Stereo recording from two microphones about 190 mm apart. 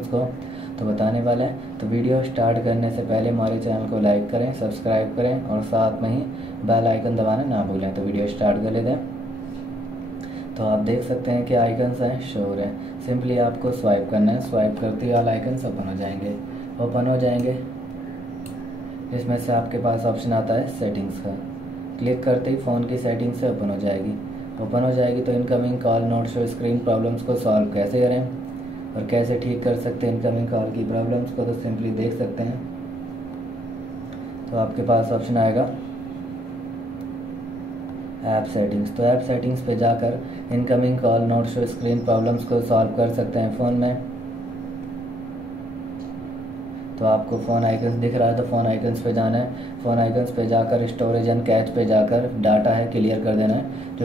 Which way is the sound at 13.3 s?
30° right (ahead or behind).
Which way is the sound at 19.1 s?
30° right (ahead or behind).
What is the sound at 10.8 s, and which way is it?
Speech, 30° right (ahead or behind).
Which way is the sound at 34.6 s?
30° right (ahead or behind).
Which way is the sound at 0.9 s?
30° right (ahead or behind).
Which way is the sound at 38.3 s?
30° right (ahead or behind).